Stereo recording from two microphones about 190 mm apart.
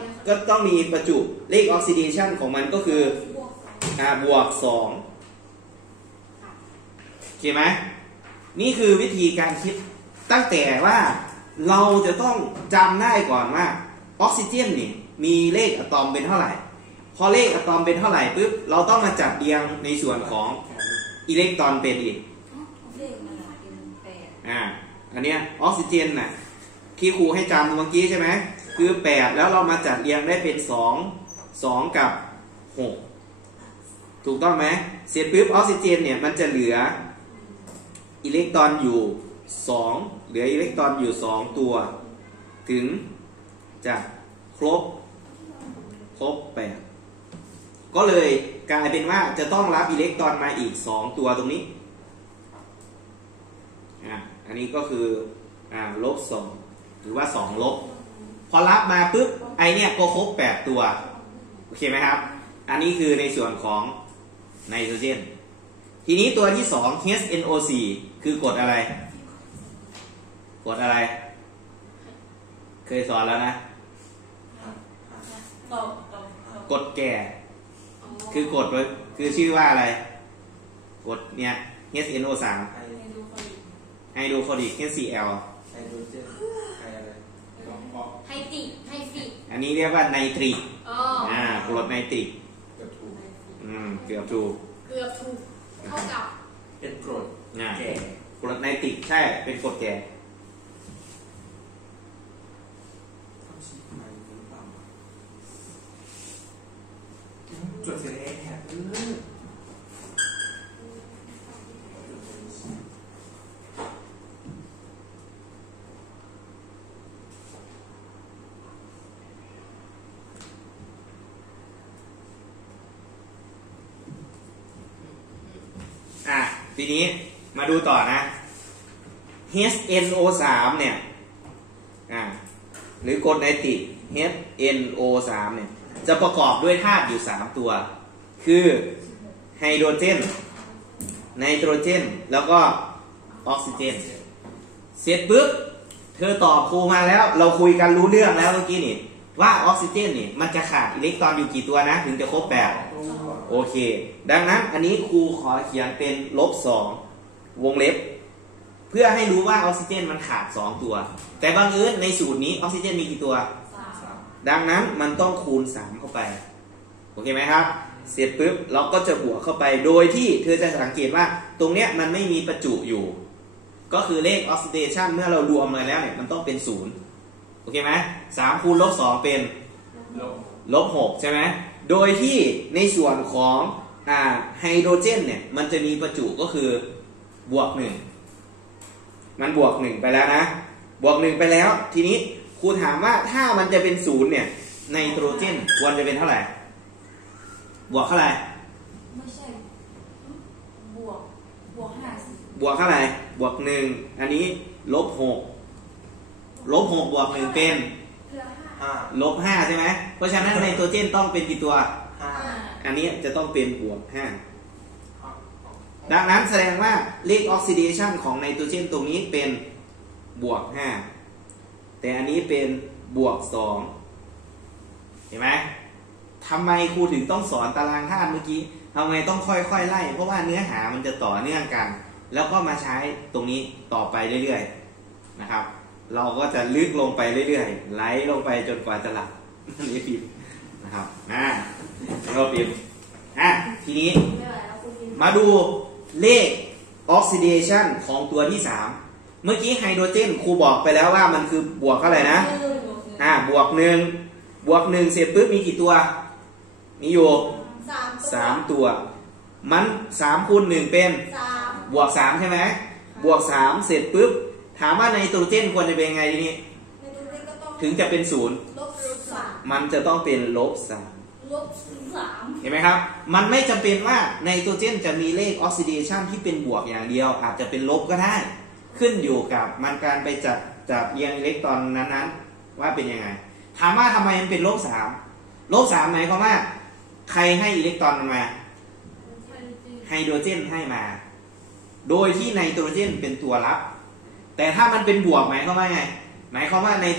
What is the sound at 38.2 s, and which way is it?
Speech, 65° right (ahead or behind).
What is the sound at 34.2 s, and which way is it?
Speech, 65° right (ahead or behind).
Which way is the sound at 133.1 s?
65° right (ahead or behind).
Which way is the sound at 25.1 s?
65° right (ahead or behind).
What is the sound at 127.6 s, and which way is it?
A man's voice, 60° right (ahead or behind).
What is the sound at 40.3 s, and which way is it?
A man's voice, 65° right (ahead or behind).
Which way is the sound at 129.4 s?
65° right (ahead or behind).